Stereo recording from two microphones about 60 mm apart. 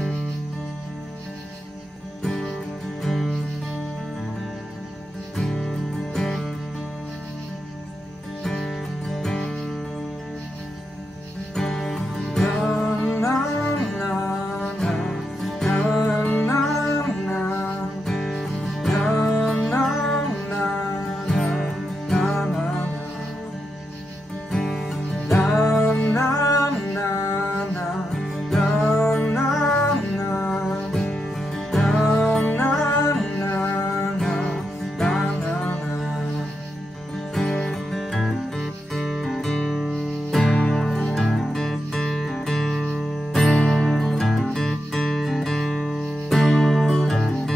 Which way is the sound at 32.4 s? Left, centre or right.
Left.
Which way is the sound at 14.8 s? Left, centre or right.
Centre.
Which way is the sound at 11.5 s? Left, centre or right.
Centre.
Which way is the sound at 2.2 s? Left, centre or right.
Centre.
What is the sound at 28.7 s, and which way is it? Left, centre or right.
Music, left.